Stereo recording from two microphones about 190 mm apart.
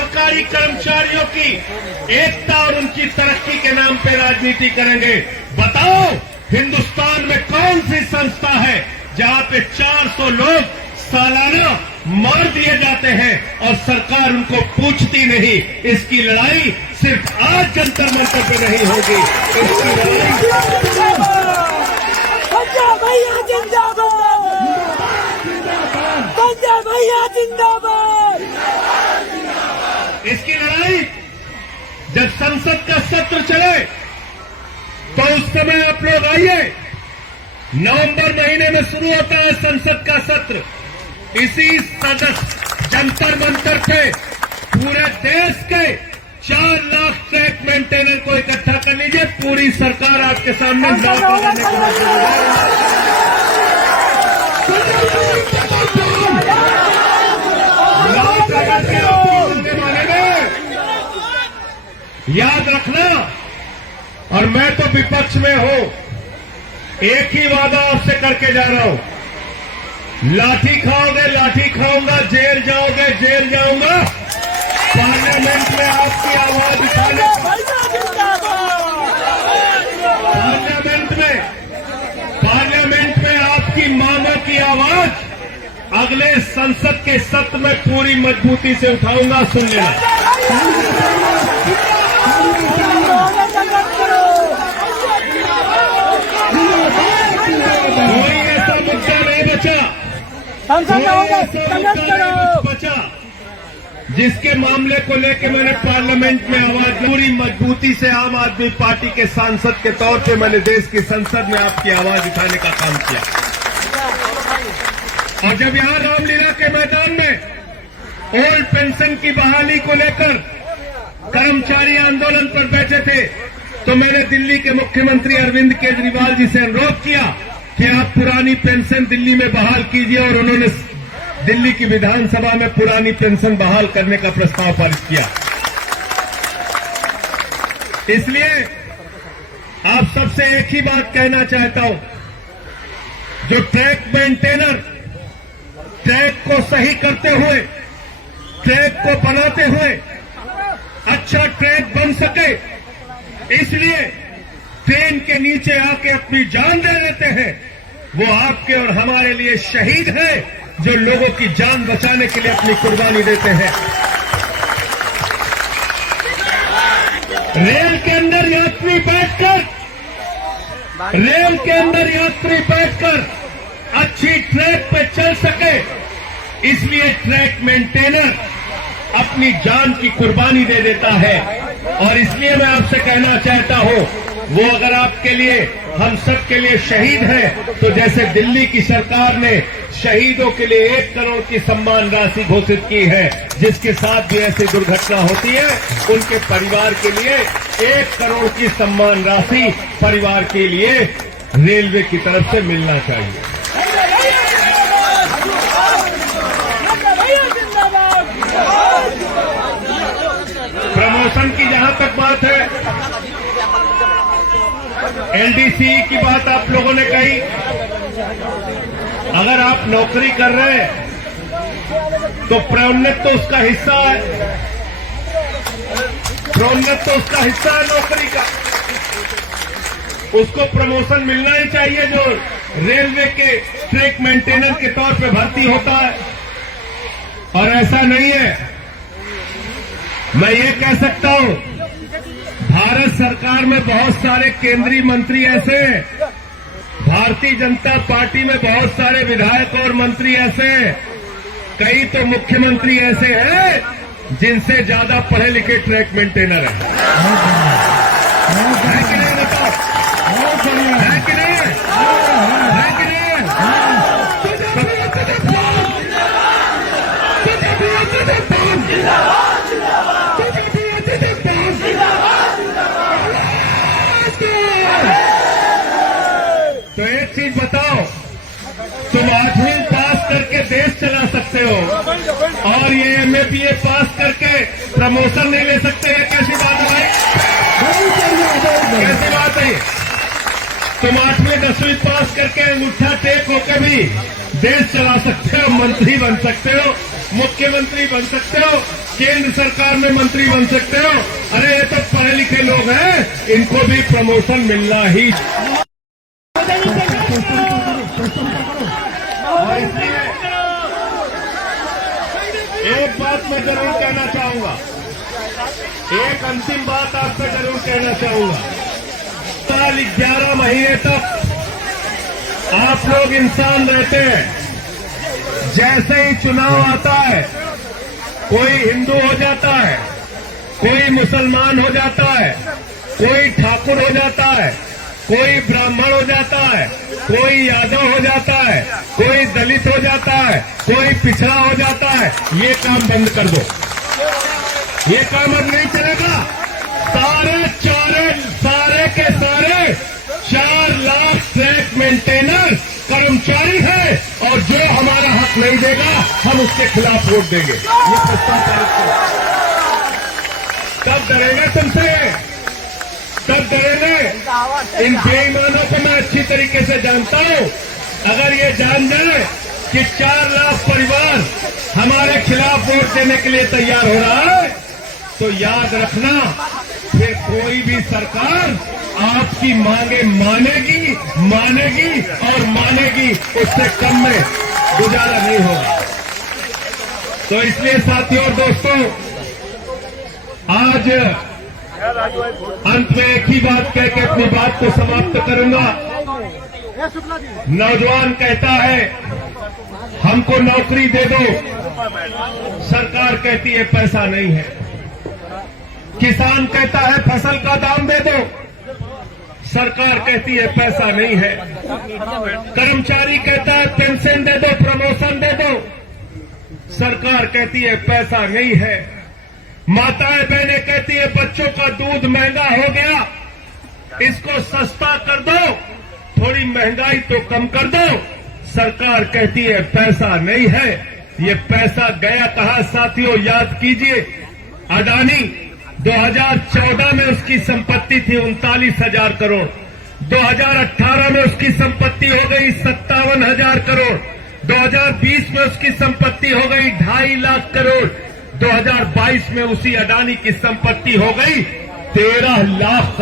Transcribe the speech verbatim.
सरकारी कर्मचारियों की एकता और उनकी तरक्की के नाम पे राजनीति करेंगे। बताओ हिंदुस्तान में कौन सी संस्था है जहां पे चार सौ लोग सालाना मार दिए जाते हैं और सरकार उनको पूछती नहीं। इसकी लड़ाई सिर्फ आज जंतर मंतर पे नहीं होगी, इसकी लड़ाई भैया जिंदाबाद, भैया जिंदाबाद। इसकी लड़ाई जब संसद का सत्र चले तो उस समय आप लोग आइए। नवंबर महीने में शुरू होता है संसद का सत्र। इसी सदस्य जंतर मंतर पे पूरे देश के चार लाख ट्रैक मेंटेनर को इकट्ठा कर लीजिए। पूरी सरकार आपके सामने याद रखना। और मैं तो विपक्ष में हूं, एक ही वादा आपसे करके जा रहा हूं, लाठी खाओगे लाठी खाऊंगा, जेल जाओगे जेल जाऊंगा, पार्लियामेंट में आपकी आवाज उठाने, पार्लियामेंट में पार्लियामेंट में आपकी मांगों की आवाज अगले संसद के सत्र में पूरी मजबूती से उठाऊंगा। सुन लेना। कोई ऐसा मुद्दा नहीं बचा, बचा जिसके मामले को लेकर मैंने पार्लियामेंट में आवाज पूरी मजबूती से आम आदमी पार्टी के सांसद के तौर पे मैंने देश की संसद में आपकी आवाज उठाने का काम किया। और जब यहां रामलीला के मैदान में ओल्ड पेंशन की बहाली को लेकर कर्मचारी आंदोलन पर बैठे थे तो मैंने दिल्ली के मुख्यमंत्री अरविंद केजरीवाल जी से अनुरोध किया कि आप पुरानी पेंशन दिल्ली में बहाल कीजिए, और उन्होंने दिल्ली की विधानसभा में पुरानी पेंशन बहाल करने का प्रस्ताव पारित किया। इसलिए आप सबसे एक ही बात कहना चाहता हूं, जो ट्रैक मेंटेनर ट्रैक को सही करते हुए, ट्रैक को बनाते हुए अच्छा ट्रैक बन सके, इसलिए ट्रेन के नीचे आके अपनी जान दे देते हैं, वो आपके और हमारे लिए शहीद हैं, जो लोगों की जान बचाने के लिए अपनी कुर्बानी देते हैं। रेल के अंदर यात्री बैठकर रेल के अंदर यात्री बैठकर अच्छी ट्रैक पे चल सके, इसलिए ट्रैक मेंटेनर अपनी जान की कुर्बानी दे देता है। और इसलिए मैं आपसे कहना चाहता हूं, वो अगर आपके लिए, हम सब के लिए शहीद हैं, तो जैसे दिल्ली की सरकार ने शहीदों के लिए एक करोड़ की सम्मान राशि घोषित की है, जिसके साथ भी ऐसी दुर्घटना होती है उनके परिवार के लिए एक करोड़ की सम्मान राशि परिवार के लिए रेलवे की तरफ से मिलना चाहिए। प्रमोशन की जहां तक बात है, एलडीसी की बात आप लोगों ने कही। अगर आप नौकरी कर रहे हैं तो प्रोन्नत तो उसका हिस्सा है, प्रोन्नत तो उसका हिस्सा है नौकरी का, उसको प्रमोशन मिलना ही चाहिए। जो रेलवे के ट्रैक मेंटेनर के तौर पे भर्ती होता है, और ऐसा नहीं है मैं ये कह सकता हूं, भारत सरकार में बहुत सारे केंद्रीय मंत्री ऐसे हैं, भारतीय जनता पार्टी में बहुत सारे विधायक और मंत्री ऐसे हैं, कई तो मुख्यमंत्री ऐसे हैं जिनसे ज्यादा पढ़े लिखे ट्रैक मेंटेनर है, है कि नहीं बताओ? है कि नहीं? है कि नहीं? तो एक चीज बताओ, तुम आठवीं पास करके देश चला सकते हो और ये एमए बीए पास करके प्रमोशन नहीं ले सकते हैं? कैसी बात है भाई? कैसी बात है? तुम आठवीं दसवीं पास करके अंगूठा टेक होकर भी देश चला सकते हो, मंत्री बन सकते हो, मुख्यमंत्री बन सकते हो, केंद्र सरकार में मंत्री बन सकते हो। अरे ये तो पढ़े लिखे लोग हैं, इनको भी प्रमोशन मिलना ही। और इसलिए एक बात मैं जरूर कहना चाहूंगा, एक अंतिम बात आपसे जरूर कहना चाहूंगा। साल ग्यारह महीने तक आप लोग इंसान रहते हैं, जैसे ही चुनाव आता है कोई हिंदू हो जाता है, कोई मुसलमान हो जाता है, कोई ठाकुर हो जाता है, कोई ब्राह्मण हो जाता है, कोई यादव हो जाता है, कोई दलित हो जाता है, कोई पिछड़ा हो जाता है। ये काम बंद कर दो, ये काम अब नहीं चलेगा। सारे चारे सारे के सारे चार लाख ट्रैक मेंटेनर कर्मचारी है और जो हमारा हक नहीं देगा हम उसके खिलाफ वोट देंगे। ये प्रस्ताव पारित करो। तब डरेंगे तुमसे, तब डरेंगे। इन बेईमानों को मैं अच्छी तरीके से जानता हूं। अगर ये जान जाए कि चार लाख परिवार हमारे खिलाफ वोट देने के लिए तैयार हो रहा है, तो याद रखना फिर कोई भी सरकार आपकी मांगे मानेगी मानेगी और मानेगी, उससे कम में गुजारा नहीं होगा। तो इसलिए साथियों और दोस्तों, आज अंत में एक ही बात कह के अपनी बात को समाप्त करूंगा। नौजवान कहता है हमको नौकरी दे दो, सरकार कहती है पैसा नहीं है। किसान कहता है फसल का दाम दे दो, सरकार कहती है पैसा नहीं है। कर्मचारी कहता है पेंशन दे दो, प्रमोशन दे दो, सरकार कहती है पैसा नहीं है। माताएं बहनें कहती है बच्चों का दूध महंगा हो गया, इसको सस्ता कर दो, थोड़ी महंगाई तो कम कर दो, सरकार कहती है पैसा नहीं है। ये पैसा गया कहां साथियों? याद कीजिए, अडानी दो हज़ार चौदह में उसकी संपत्ति थी उनतालीस हजार करोड़, दो हज़ार अठारह में उसकी संपत्ति हो गई सत्तावन हजार करोड़, दो हज़ार बीस में उसकी संपत्ति हो गई ढाई लाख करोड़, दो हज़ार बाईस में उसी अडानी की संपत्ति हो गई तेरह लाख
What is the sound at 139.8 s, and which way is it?
A man's voice, 65° right (ahead or behind).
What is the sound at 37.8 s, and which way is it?
A man's voice, 60° right (ahead or behind).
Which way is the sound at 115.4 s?
60° right (ahead or behind).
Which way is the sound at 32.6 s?
55° right (ahead or behind).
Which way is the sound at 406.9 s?
15° right (ahead or behind).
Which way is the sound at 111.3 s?
70° right (ahead or behind).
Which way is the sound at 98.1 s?
55° right (ahead or behind).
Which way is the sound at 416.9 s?
60° right (ahead or behind).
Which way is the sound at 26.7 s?
35° left (ahead or behind).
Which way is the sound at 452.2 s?
Centre (ahead or behind).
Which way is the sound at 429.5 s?
60° right (ahead or behind).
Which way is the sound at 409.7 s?
55° right (ahead or behind).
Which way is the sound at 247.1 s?
60° right (ahead or behind).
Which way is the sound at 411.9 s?
5° right (ahead or behind).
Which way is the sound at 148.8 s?
60° right (ahead or behind).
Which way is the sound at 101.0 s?
Centre (ahead or behind).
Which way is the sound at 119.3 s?
60° right (ahead or behind).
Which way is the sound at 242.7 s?
60° right (ahead or behind).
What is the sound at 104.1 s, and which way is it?
A man's voice, 55° right (ahead or behind).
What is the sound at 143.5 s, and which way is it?
A man's voice, 65° right (ahead or behind).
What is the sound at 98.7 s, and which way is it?
Music, 60° right (ahead or behind).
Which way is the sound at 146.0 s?
65° right (ahead or behind).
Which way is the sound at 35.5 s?
60° right (ahead or behind).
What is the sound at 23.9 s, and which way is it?
Run, 30° left (ahead or behind).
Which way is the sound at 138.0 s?
60° right (ahead or behind).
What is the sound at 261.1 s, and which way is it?
Music, 60° right (ahead or behind).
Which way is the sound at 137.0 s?
5° left (ahead or behind).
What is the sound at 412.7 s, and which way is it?
A man's voice, 55° right (ahead or behind).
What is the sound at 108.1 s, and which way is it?
A man's voice, 20° right (ahead or behind).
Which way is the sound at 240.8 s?
60° right (ahead or behind).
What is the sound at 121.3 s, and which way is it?
A man's voice, 70° right (ahead or behind).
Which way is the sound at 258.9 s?
60° right (ahead or behind).